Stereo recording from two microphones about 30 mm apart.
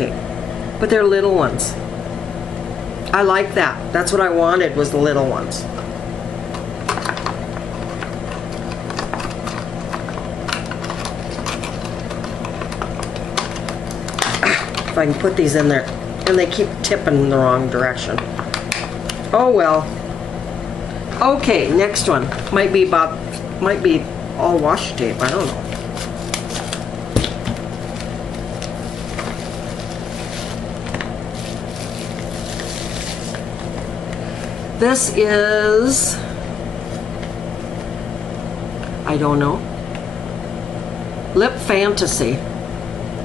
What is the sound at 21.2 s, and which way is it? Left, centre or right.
A woman's voice, centre.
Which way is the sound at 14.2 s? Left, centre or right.
Centre.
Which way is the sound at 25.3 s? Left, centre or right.
Centre.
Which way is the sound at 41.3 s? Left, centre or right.
Centre.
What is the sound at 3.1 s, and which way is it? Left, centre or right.
Speech, centre.